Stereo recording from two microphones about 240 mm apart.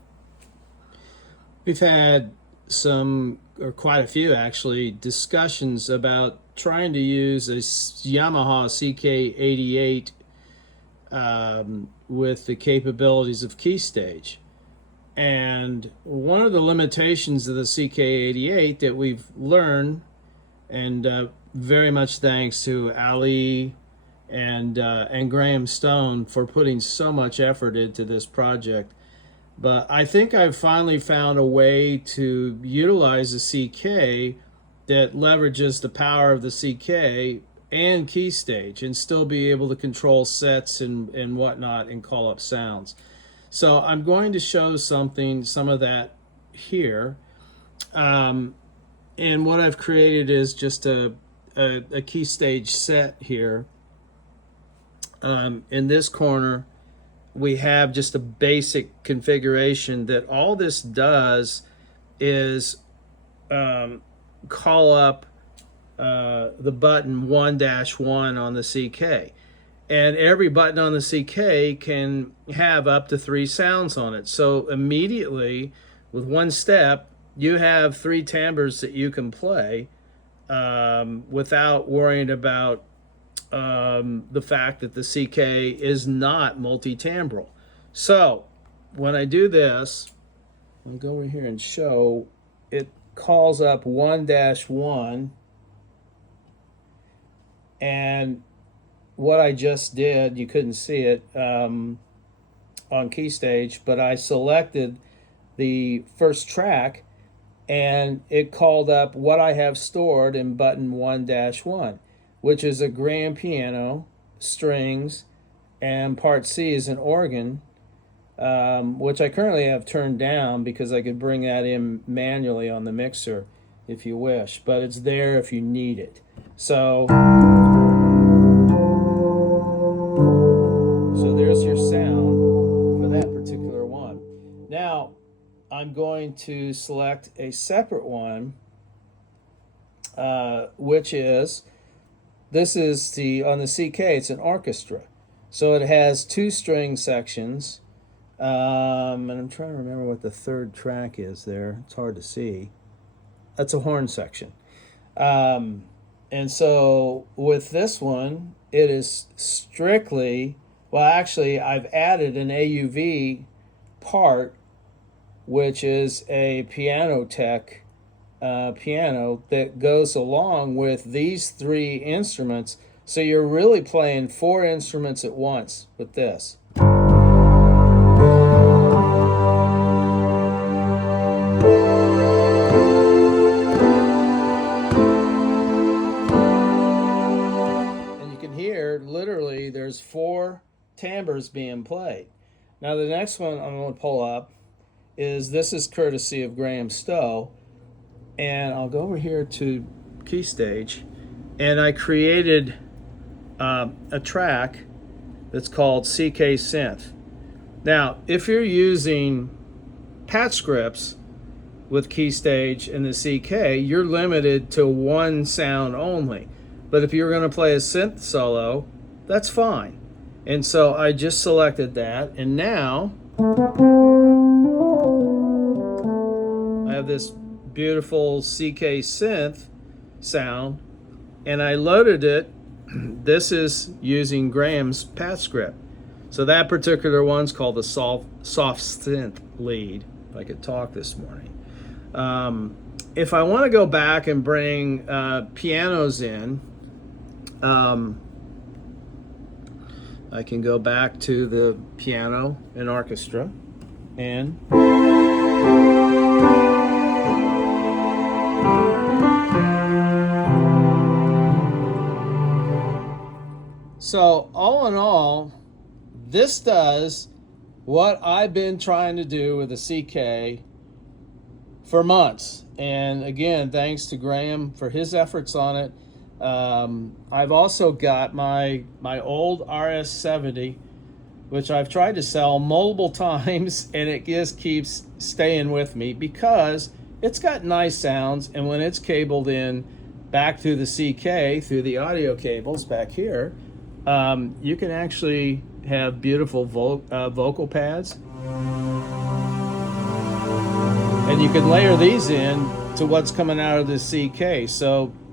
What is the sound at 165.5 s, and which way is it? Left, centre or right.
Speech, right.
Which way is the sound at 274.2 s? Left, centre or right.
Right.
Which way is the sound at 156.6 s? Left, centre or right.
Right.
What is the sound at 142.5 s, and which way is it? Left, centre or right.
Speech, right.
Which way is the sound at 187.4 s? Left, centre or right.
Centre.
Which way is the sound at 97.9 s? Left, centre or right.
Right.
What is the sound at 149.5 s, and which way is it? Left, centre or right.
Speech, right.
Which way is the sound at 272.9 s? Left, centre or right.
Right.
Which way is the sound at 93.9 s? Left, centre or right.
Right.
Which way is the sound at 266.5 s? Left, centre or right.
Right.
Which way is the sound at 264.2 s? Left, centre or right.
Right.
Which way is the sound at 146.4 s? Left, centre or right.
Right.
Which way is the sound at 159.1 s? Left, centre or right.
Centre.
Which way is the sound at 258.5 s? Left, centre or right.
Centre.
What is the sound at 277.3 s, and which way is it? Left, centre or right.
Speech, right.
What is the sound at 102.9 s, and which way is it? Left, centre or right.
Speech, right.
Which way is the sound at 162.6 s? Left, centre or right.
Right.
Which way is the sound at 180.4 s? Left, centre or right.
Centre.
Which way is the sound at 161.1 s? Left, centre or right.
Right.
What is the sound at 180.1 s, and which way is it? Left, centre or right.
Music, centre.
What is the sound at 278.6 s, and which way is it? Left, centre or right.
Speech, centre.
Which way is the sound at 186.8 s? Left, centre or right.
Centre.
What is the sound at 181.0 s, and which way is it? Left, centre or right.
Music, centre.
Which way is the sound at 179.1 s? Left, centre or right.
Centre.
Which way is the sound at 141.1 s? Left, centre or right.
Right.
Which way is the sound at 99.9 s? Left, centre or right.
Right.